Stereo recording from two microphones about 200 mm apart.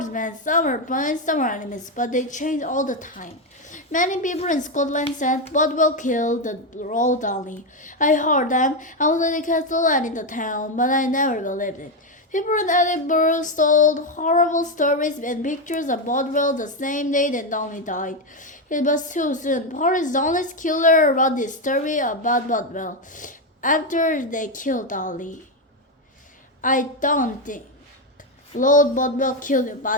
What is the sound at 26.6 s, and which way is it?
A woman's voice, 40° left (ahead or behind).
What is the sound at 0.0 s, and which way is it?
A woman's voice, 40° left (ahead or behind).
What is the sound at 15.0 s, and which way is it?
A woman's voice, 40° left (ahead or behind).